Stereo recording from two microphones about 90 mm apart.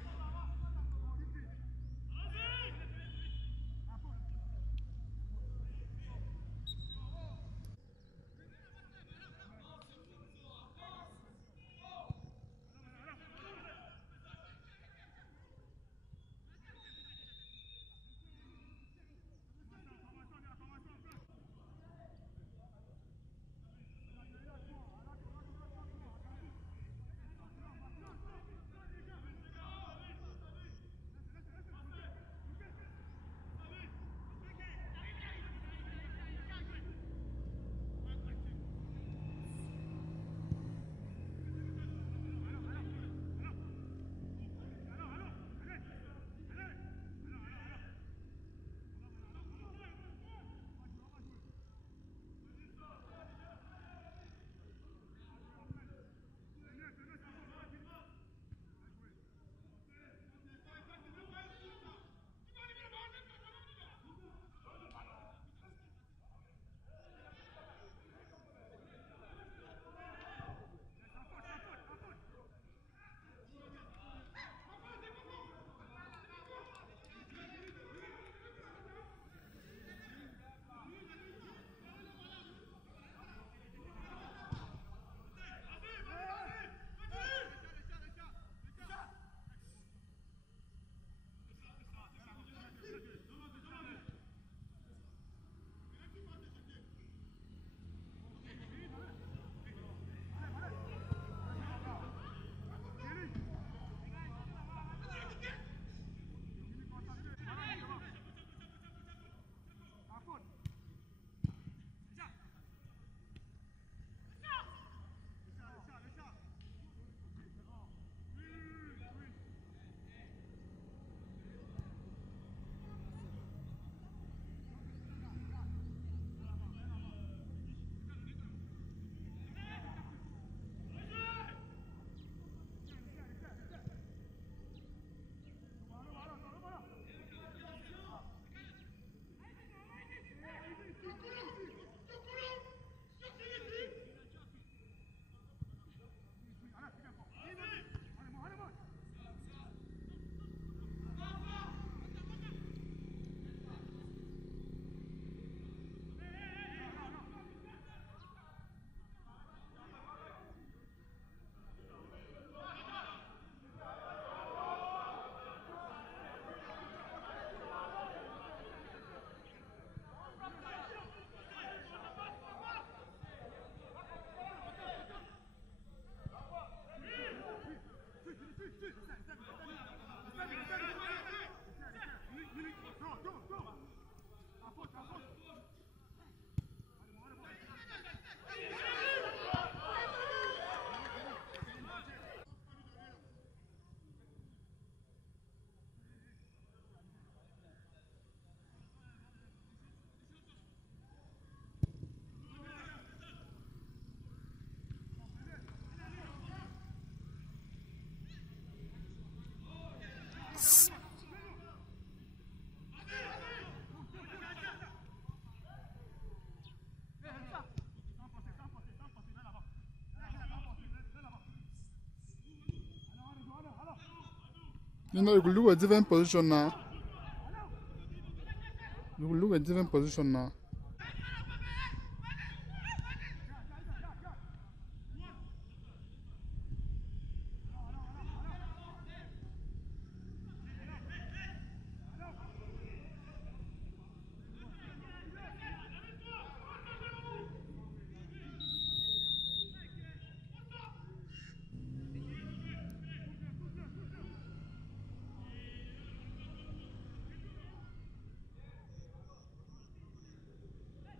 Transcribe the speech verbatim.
You know, you could look at different position now. You could look at different position now.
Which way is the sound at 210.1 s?
5° left (ahead or behind).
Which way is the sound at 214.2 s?
10° left (ahead or behind).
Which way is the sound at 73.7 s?
10° left (ahead or behind).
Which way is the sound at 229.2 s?
5° left (ahead or behind).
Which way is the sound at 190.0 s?
30° left (ahead or behind).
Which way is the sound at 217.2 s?
15° left (ahead or behind).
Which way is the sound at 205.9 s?
15° left (ahead or behind).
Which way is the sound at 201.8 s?
Centre (ahead or behind).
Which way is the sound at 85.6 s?
15° left (ahead or behind).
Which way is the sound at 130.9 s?
40° left (ahead or behind).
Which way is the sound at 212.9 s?
15° left (ahead or behind).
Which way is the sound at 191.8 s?
30° left (ahead or behind).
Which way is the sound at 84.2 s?
10° left (ahead or behind).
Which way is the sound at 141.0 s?
30° left (ahead or behind).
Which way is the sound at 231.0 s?
10° left (ahead or behind).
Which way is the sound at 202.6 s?
5° left (ahead or behind).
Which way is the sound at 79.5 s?
15° left (ahead or behind).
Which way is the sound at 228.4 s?
15° left (ahead or behind).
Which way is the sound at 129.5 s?
5° left (ahead or behind).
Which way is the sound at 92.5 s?
10° left (ahead or behind).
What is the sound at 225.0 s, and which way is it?
A man's voice, 5° left (ahead or behind).